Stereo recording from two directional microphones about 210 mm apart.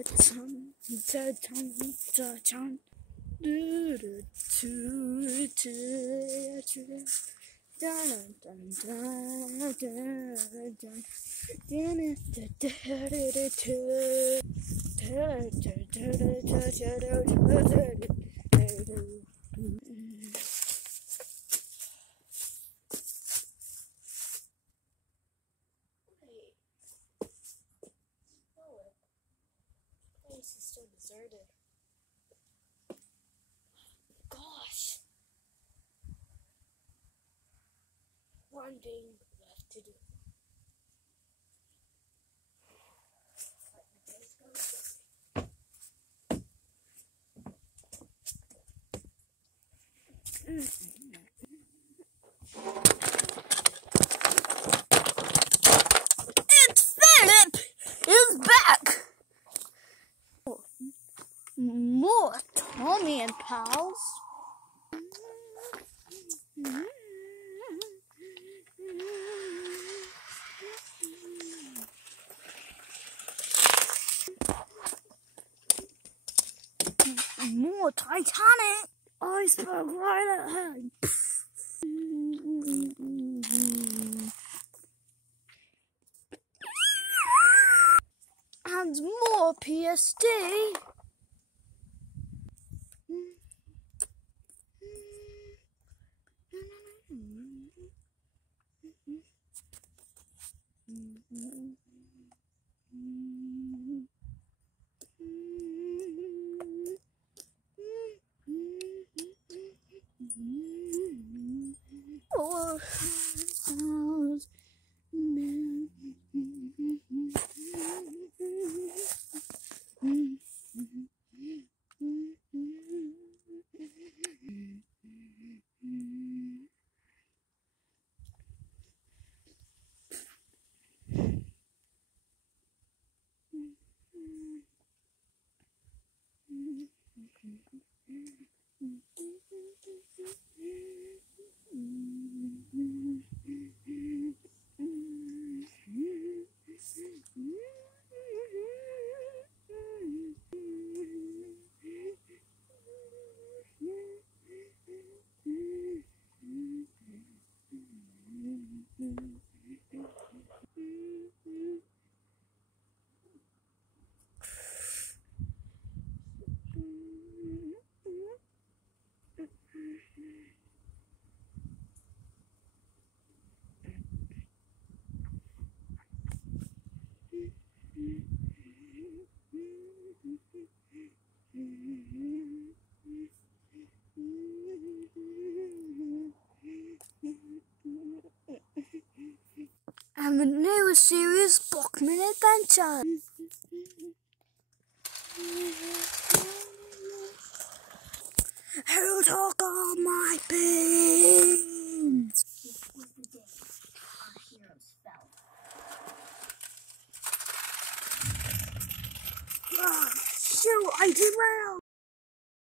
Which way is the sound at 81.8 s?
Centre (ahead or behind).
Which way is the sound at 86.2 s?
Centre (ahead or behind).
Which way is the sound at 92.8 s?
10° left (ahead or behind).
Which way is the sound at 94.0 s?
5° left (ahead or behind).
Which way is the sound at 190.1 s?
10° right (ahead or behind).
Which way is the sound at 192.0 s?
55° right (ahead or behind).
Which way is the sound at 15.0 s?
10° right (ahead or behind).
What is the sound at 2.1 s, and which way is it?
Speech, centre (ahead or behind).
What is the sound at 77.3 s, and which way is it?
Speech, 10° right (ahead or behind).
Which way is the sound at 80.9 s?
10° right (ahead or behind).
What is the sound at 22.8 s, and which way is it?
Music, 15° right (ahead or behind).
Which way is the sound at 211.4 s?
15° left (ahead or behind).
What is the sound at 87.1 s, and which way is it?
Music, 10° right (ahead or behind).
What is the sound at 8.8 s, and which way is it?
Speech, 15° right (ahead or behind).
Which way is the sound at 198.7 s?
15° left (ahead or behind).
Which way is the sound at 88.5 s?
5° right (ahead or behind).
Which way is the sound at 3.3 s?
25° right (ahead or behind).